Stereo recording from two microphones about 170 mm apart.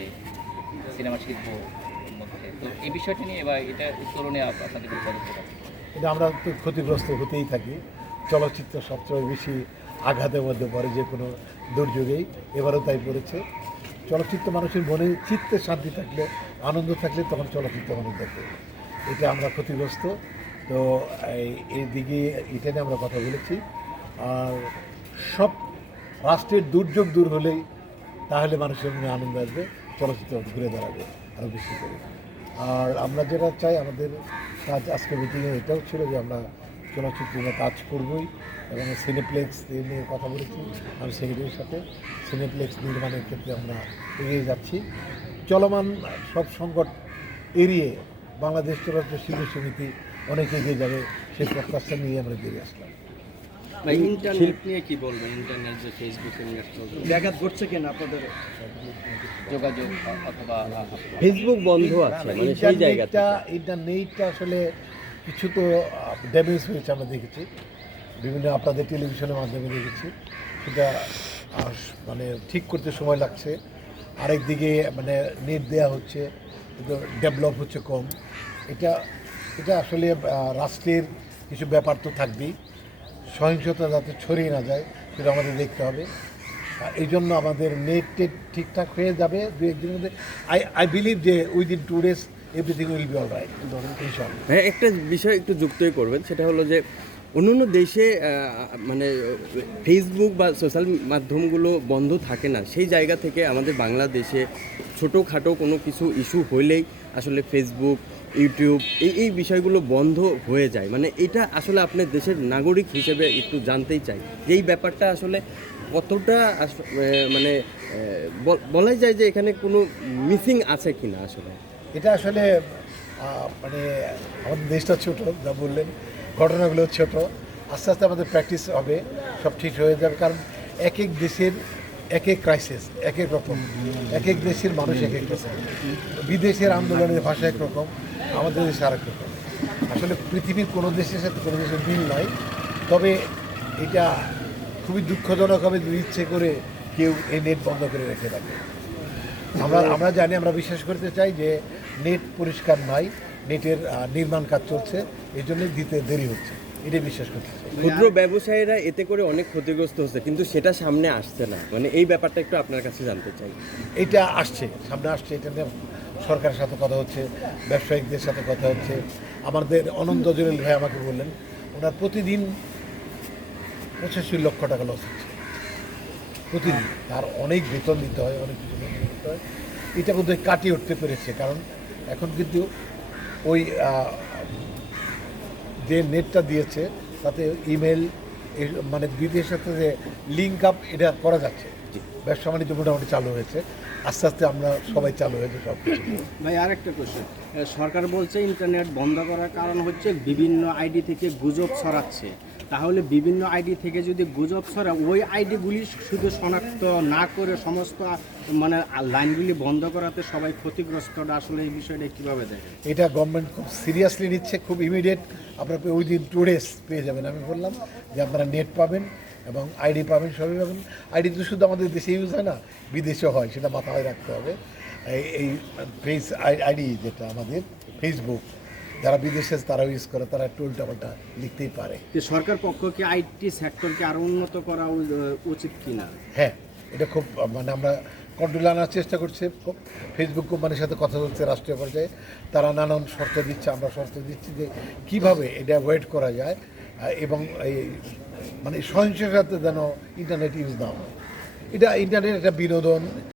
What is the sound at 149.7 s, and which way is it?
A man's voice, centre (ahead or behind).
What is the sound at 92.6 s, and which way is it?
A man's voice, 5° left (ahead or behind).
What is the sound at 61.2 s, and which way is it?
Speech, 50° right (ahead or behind).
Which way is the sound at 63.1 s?
15° left (ahead or behind).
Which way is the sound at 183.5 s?
5° left (ahead or behind).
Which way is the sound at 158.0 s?
60° right (ahead or behind).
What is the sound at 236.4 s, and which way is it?
Speech, centre (ahead or behind).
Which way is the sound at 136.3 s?
Centre (ahead or behind).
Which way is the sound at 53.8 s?
60° left (ahead or behind).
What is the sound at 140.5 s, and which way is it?
A man's voice, 5° left (ahead or behind).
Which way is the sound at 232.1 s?
60° left (ahead or behind).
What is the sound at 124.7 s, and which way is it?
Speech, centre (ahead or behind).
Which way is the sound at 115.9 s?
65° right (ahead or behind).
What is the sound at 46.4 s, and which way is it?
Speech, 10° left (ahead or behind).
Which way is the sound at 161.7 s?
65° right (ahead or behind).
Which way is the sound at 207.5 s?
55° left (ahead or behind).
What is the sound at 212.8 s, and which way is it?
Speech, centre (ahead or behind).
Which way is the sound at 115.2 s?
55° right (ahead or behind).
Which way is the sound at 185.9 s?
Centre (ahead or behind).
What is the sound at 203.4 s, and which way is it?
Speech, 60° left (ahead or behind).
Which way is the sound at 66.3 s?
10° left (ahead or behind).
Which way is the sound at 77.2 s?
5° left (ahead or behind).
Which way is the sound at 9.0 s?
10° left (ahead or behind).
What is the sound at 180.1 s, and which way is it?
A man's voice, centre (ahead or behind).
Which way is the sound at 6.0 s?
15° left (ahead or behind).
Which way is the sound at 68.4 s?
15° left (ahead or behind).